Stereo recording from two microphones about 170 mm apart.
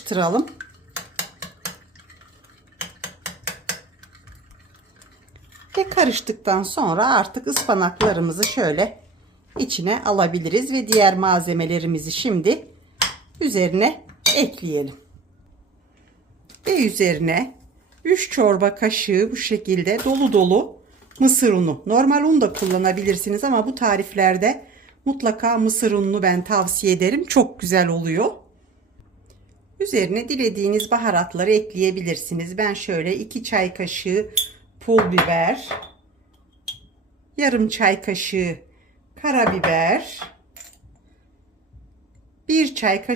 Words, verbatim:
karıştıralım. Ve karıştıktan sonra artık ıspanaklarımızı şöyle içine alabiliriz ve diğer malzemelerimizi şimdi üzerine ekleyelim. Ve üzerine üç çorba kaşığı bu şekilde dolu dolu mısır unu. Normal un da kullanabilirsiniz ama bu tariflerde mutlaka mısır ununu ben tavsiye ederim. Çok güzel oluyor. Üzerine dilediğiniz baharatları ekleyebilirsiniz. Ben şöyle iki çay kaşığı pul biber, yarım çay kaşığı karabiber, bir çay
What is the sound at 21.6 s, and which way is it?
Speech, 50° right (ahead or behind).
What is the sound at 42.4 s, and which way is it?
Speech, 50° right (ahead or behind).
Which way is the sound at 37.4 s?
50° right (ahead or behind).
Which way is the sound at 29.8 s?
50° right (ahead or behind).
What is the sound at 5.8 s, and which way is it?
Speech, 40° right (ahead or behind).